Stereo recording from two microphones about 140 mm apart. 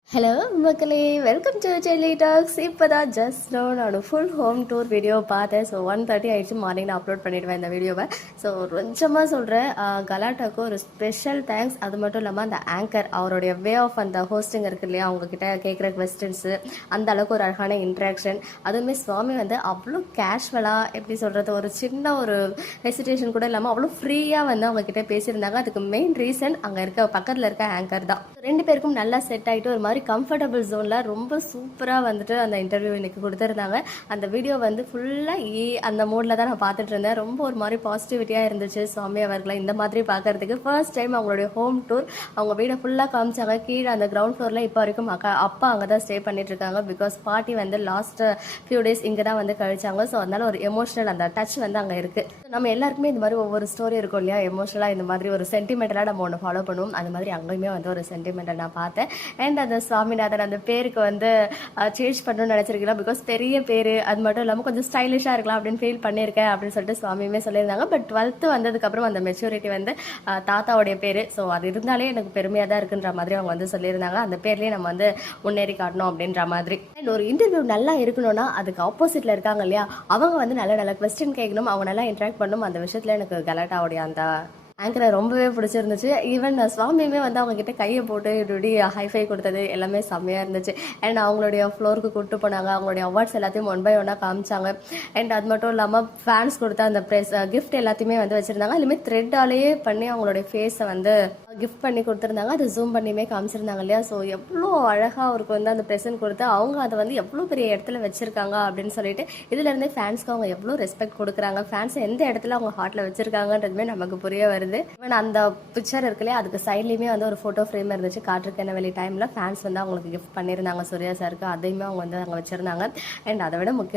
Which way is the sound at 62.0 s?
15° left (ahead or behind).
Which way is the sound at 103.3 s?
15° left (ahead or behind).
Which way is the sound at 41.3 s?
20° left (ahead or behind).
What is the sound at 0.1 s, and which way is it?
A woman's voice, 40° left (ahead or behind).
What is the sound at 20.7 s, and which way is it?
A woman's voice, 20° left (ahead or behind).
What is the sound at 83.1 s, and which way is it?
A woman's voice, 15° left (ahead or behind).